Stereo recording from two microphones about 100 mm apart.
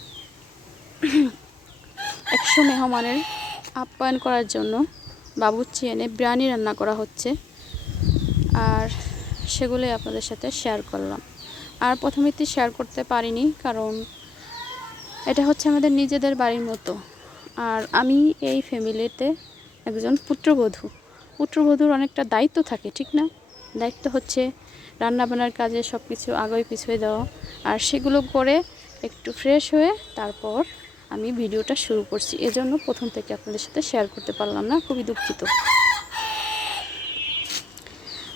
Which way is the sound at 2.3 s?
5° right (ahead or behind).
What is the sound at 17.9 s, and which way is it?
A woman's voice, 25° right (ahead or behind).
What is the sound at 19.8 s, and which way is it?
Speech, 15° right (ahead or behind).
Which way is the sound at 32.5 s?
20° right (ahead or behind).